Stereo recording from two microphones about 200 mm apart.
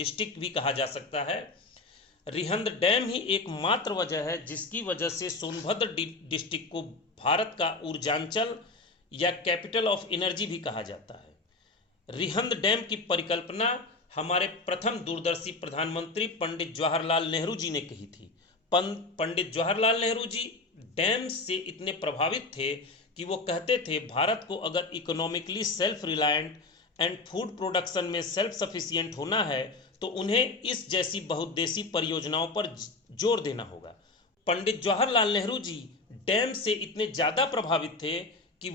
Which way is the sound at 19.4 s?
30° left (ahead or behind).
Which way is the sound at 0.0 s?
25° left (ahead or behind).